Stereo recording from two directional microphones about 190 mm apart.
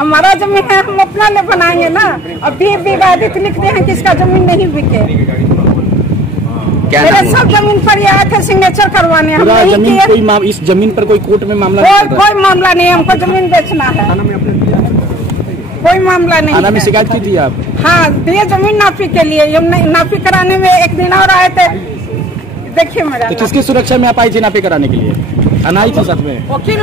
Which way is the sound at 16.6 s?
20° right (ahead or behind).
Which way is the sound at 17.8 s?
5° left (ahead or behind).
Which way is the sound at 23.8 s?
20° right (ahead or behind).